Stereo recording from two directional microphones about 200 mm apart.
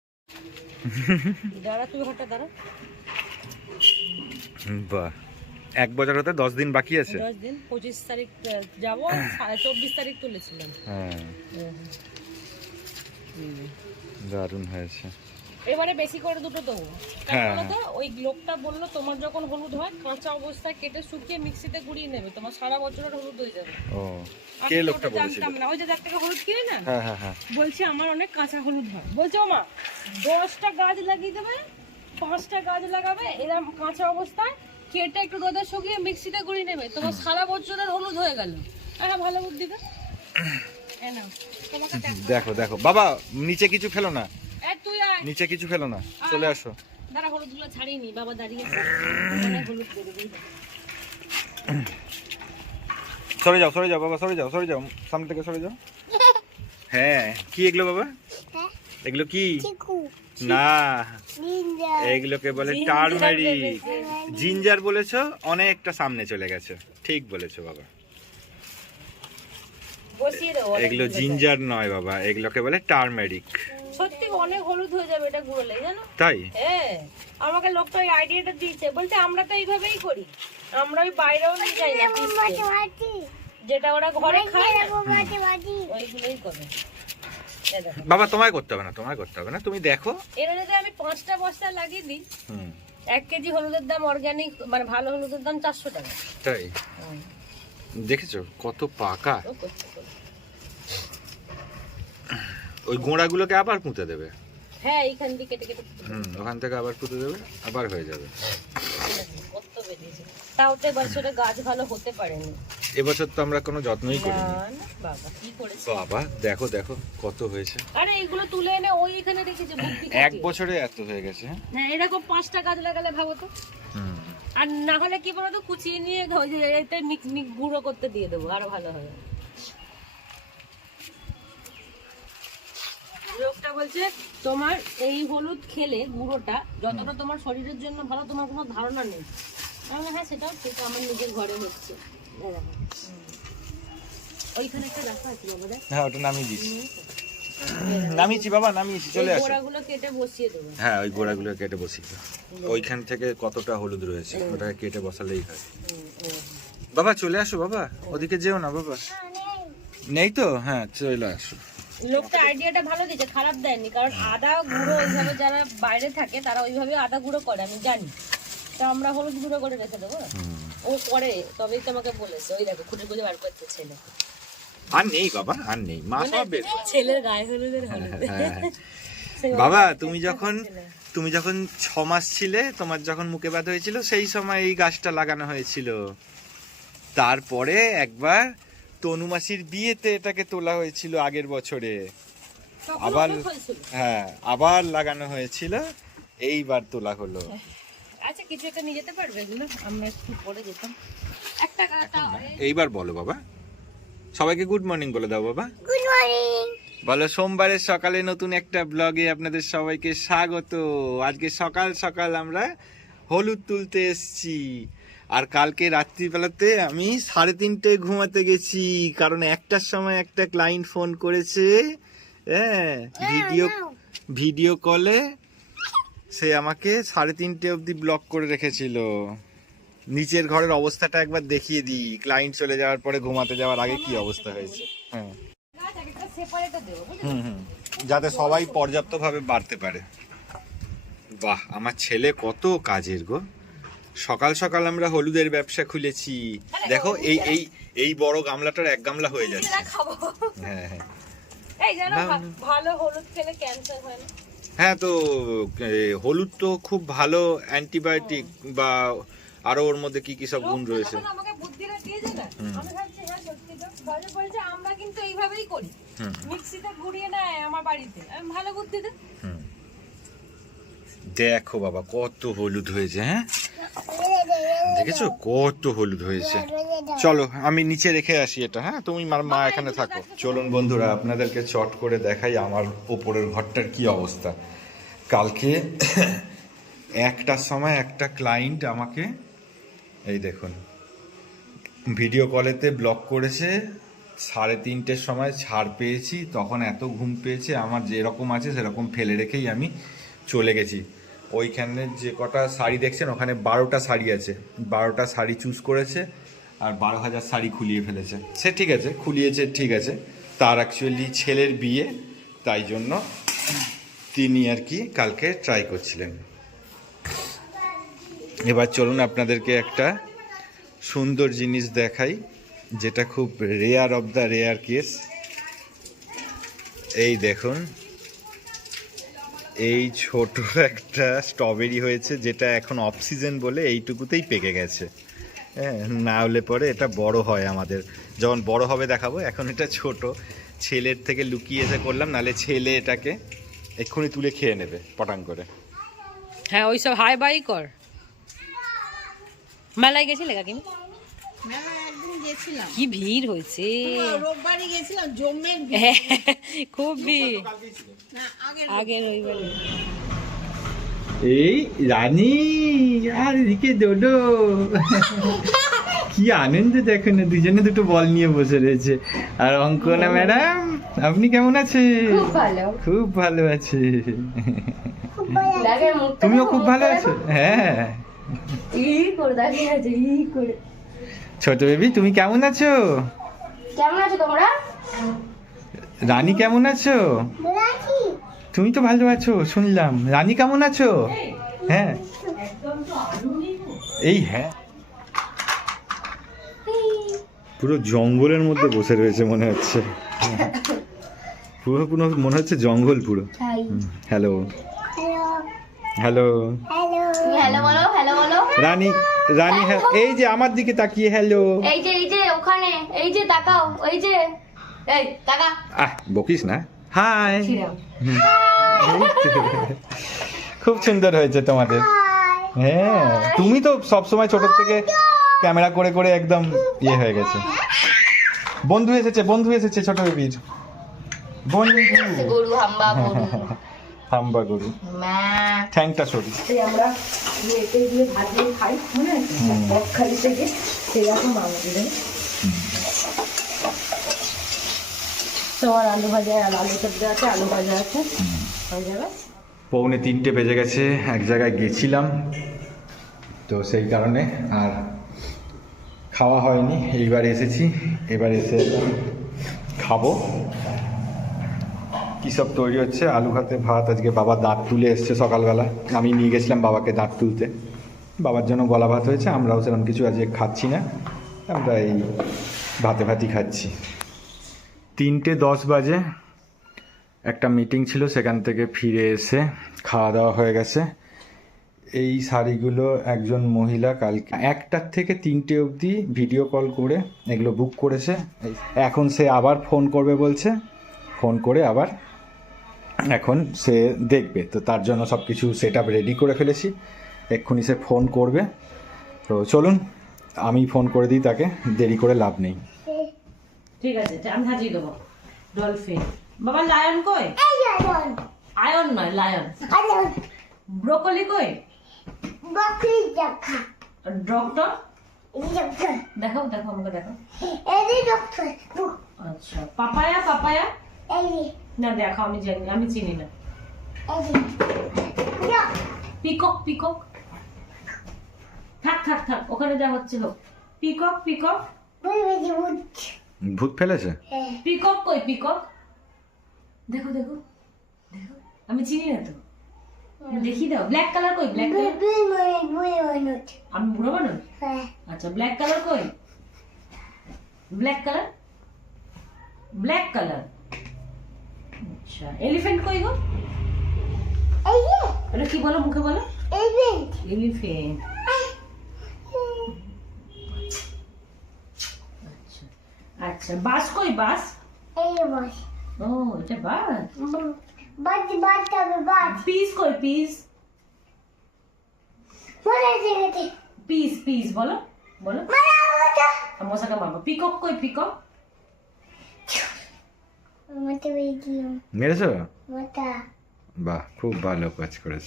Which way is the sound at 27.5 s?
60° right (ahead or behind).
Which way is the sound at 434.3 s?
5° right (ahead or behind).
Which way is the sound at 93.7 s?
20° right (ahead or behind).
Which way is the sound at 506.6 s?
30° right (ahead or behind).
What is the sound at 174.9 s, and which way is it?
Speech, 10° right (ahead or behind).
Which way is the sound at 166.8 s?
25° right (ahead or behind).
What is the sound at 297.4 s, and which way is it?
Speech, 5° right (ahead or behind).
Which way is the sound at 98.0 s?
10° right (ahead or behind).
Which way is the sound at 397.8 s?
Centre (ahead or behind).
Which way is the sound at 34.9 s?
20° right (ahead or behind).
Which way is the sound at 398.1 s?
Centre (ahead or behind).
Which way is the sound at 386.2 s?
10° right (ahead or behind).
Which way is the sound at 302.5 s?
5° right (ahead or behind).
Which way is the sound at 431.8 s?
10° right (ahead or behind).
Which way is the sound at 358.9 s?
30° right (ahead or behind).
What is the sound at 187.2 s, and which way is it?
Speech, 5° right (ahead or behind).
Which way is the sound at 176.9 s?
35° right (ahead or behind).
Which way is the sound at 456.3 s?
50° right (ahead or behind).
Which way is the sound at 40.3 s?
10° right (ahead or behind).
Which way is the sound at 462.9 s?
Centre (ahead or behind).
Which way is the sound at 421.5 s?
5° left (ahead or behind).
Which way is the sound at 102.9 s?
5° right (ahead or behind).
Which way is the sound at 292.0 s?
15° right (ahead or behind).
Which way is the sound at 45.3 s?
10° right (ahead or behind).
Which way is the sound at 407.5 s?
30° right (ahead or behind).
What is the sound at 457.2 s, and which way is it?
A man's voice, 15° right (ahead or behind).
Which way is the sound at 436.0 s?
Centre (ahead or behind).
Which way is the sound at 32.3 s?
35° right (ahead or behind).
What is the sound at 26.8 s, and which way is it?
Speech, 15° right (ahead or behind).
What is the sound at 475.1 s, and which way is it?
Speech, 5° right (ahead or behind).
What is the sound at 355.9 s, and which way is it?
Speech, 5° right (ahead or behind).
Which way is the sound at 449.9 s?
Centre (ahead or behind).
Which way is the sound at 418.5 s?
10° left (ahead or behind).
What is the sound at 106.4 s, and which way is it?
Speech, 5° right (ahead or behind).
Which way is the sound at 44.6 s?
55° right (ahead or behind).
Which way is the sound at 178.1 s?
5° right (ahead or behind).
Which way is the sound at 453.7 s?
55° right (ahead or behind).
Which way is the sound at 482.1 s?
Centre (ahead or behind).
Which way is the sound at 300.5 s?
10° right (ahead or behind).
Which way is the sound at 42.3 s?
10° right (ahead or behind).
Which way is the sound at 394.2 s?
Centre (ahead or behind).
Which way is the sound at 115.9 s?
5° right (ahead or behind).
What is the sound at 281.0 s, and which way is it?
A man's voice, 10° right (ahead or behind).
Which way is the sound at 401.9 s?
5° right (ahead or behind).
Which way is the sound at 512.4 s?
10° right (ahead or behind).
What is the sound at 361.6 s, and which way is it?
Speech, centre (ahead or behind).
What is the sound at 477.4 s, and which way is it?
Speech, 5° right (ahead or behind).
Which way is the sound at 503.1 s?
Centre (ahead or behind).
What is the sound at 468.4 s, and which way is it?
Speech, centre (ahead or behind).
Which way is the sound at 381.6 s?
10° right (ahead or behind).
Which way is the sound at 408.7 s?
Centre (ahead or behind).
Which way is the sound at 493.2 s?
5° right (ahead or behind).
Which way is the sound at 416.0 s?
Centre (ahead or behind).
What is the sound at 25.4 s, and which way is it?
Speech, 65° right (ahead or behind).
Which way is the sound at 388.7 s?
5° right (ahead or behind).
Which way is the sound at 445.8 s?
Centre (ahead or behind).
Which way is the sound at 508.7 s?
25° right (ahead or behind).